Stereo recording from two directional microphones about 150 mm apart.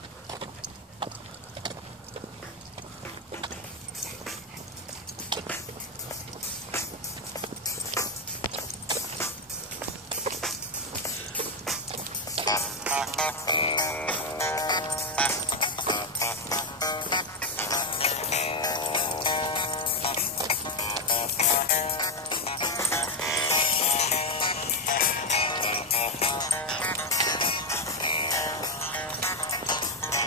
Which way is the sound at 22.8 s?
15° left (ahead or behind).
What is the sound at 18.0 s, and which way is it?
Music, 45° left (ahead or behind).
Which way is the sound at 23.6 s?
40° left (ahead or behind).